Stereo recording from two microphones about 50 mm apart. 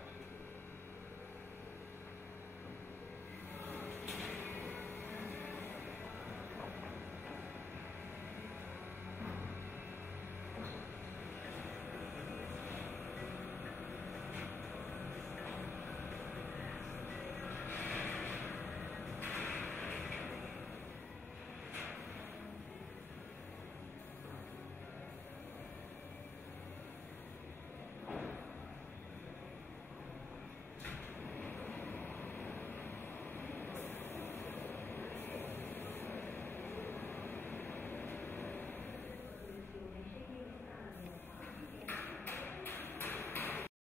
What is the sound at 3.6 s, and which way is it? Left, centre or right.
Vehicle, left.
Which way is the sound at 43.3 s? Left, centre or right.
Left.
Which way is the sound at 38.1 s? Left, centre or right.
Left.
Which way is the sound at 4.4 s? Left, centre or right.
Left.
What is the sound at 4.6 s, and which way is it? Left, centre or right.
Vehicle, left.